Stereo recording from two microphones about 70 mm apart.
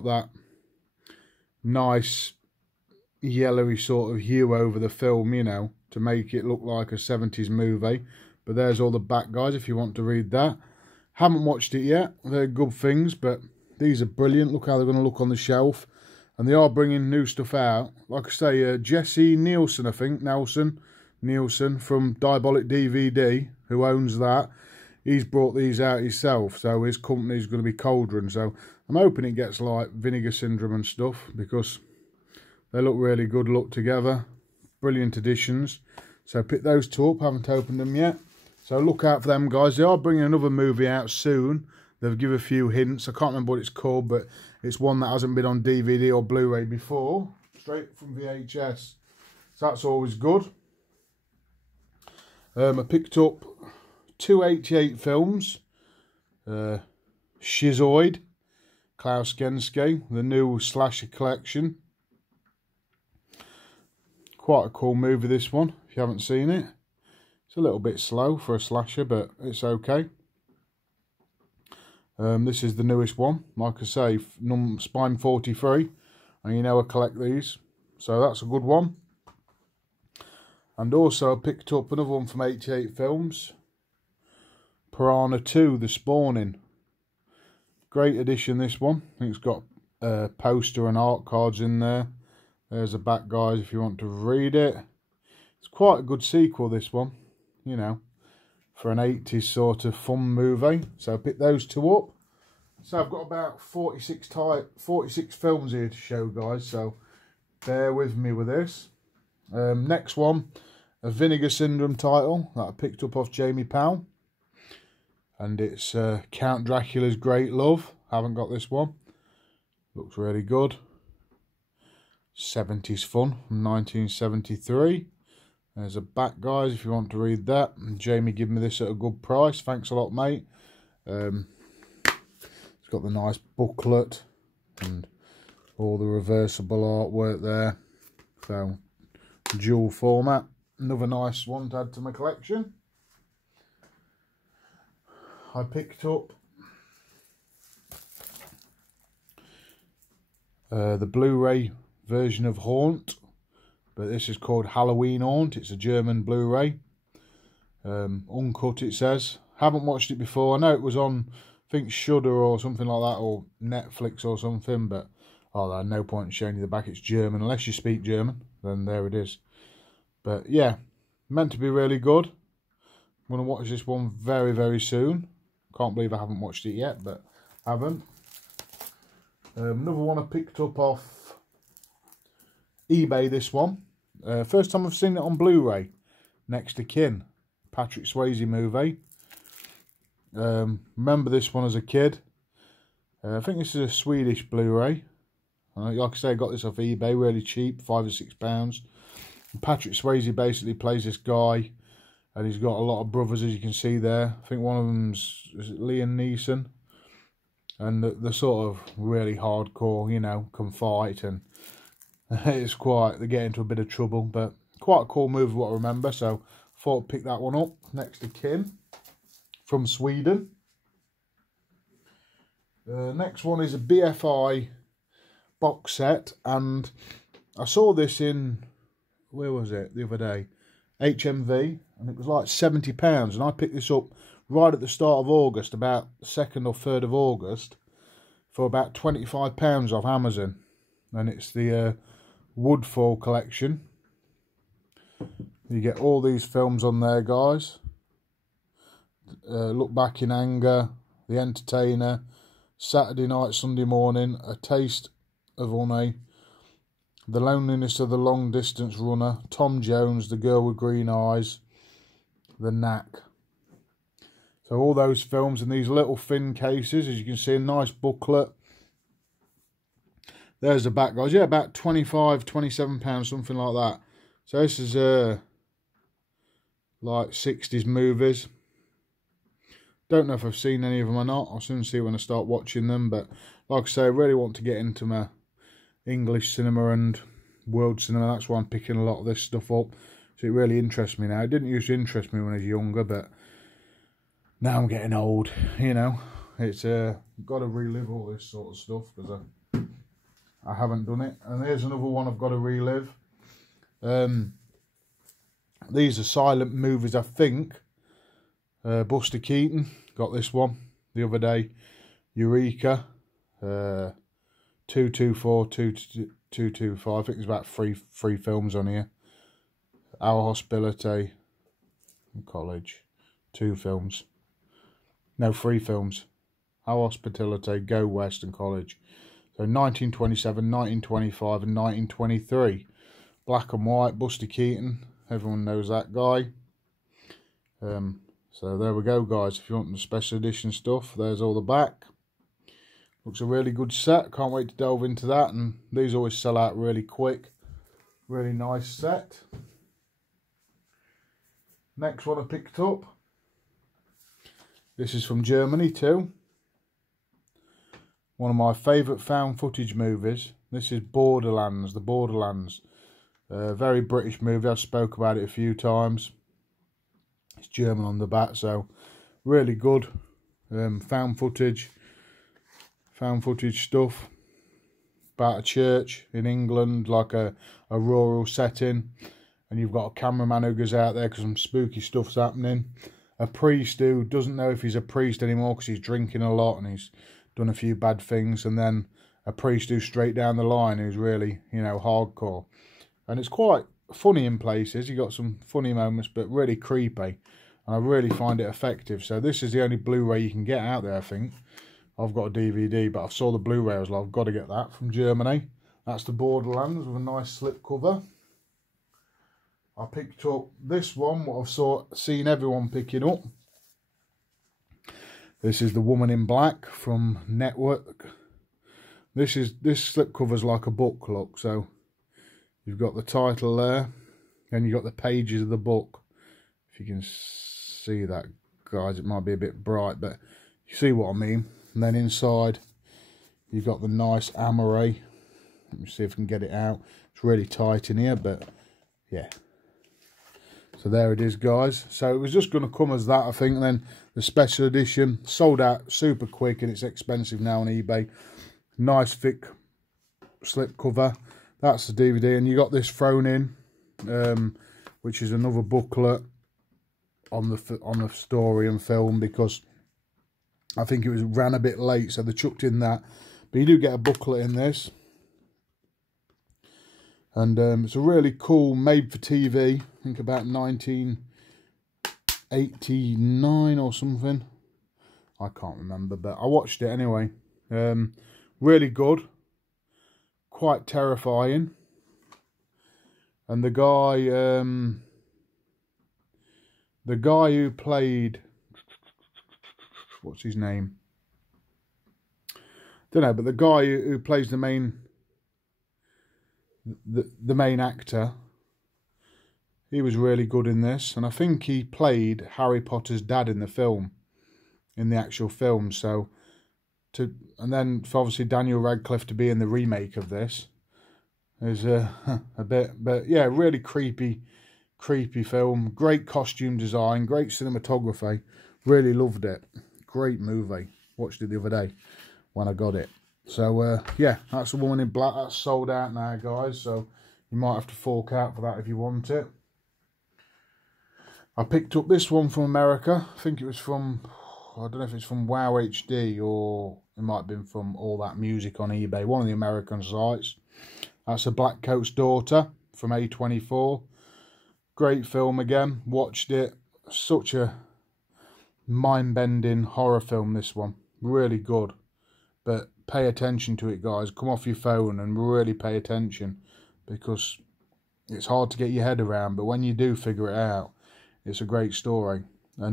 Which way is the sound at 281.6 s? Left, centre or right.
Centre.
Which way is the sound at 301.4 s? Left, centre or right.
Left.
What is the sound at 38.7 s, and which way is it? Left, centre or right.
Speech, left.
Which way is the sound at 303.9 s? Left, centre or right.
Centre.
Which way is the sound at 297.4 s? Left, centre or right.
Right.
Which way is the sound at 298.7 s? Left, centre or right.
Right.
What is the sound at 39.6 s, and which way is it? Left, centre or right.
Speech, right.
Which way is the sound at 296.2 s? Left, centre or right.
Centre.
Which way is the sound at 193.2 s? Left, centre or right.
Left.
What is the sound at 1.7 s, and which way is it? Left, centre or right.
Speech, centre.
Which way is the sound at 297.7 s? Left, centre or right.
Right.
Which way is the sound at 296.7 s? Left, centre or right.
Centre.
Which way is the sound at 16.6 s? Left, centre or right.
Left.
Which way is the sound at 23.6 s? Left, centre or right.
Left.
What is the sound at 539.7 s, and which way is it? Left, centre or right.
Speech, left.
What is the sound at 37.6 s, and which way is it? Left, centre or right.
Speech, left.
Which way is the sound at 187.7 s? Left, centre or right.
Left.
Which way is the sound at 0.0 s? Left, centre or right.
Centre.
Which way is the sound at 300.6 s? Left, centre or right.
Right.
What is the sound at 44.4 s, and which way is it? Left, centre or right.
Speech, right.